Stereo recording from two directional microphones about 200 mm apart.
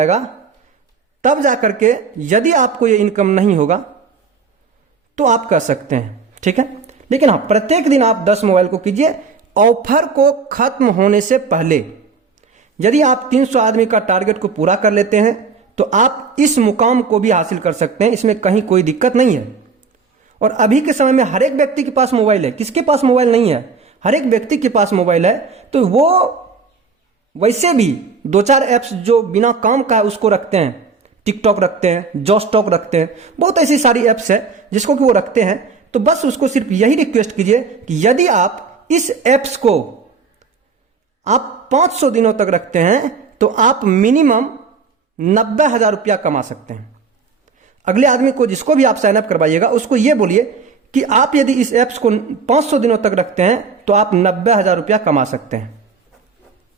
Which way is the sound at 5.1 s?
35° right (ahead or behind).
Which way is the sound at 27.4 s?
35° right (ahead or behind).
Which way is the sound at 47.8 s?
40° right (ahead or behind).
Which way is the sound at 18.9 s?
35° right (ahead or behind).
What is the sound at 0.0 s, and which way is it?
A man's voice, 35° right (ahead or behind).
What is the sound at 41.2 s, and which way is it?
A man's voice, 35° right (ahead or behind).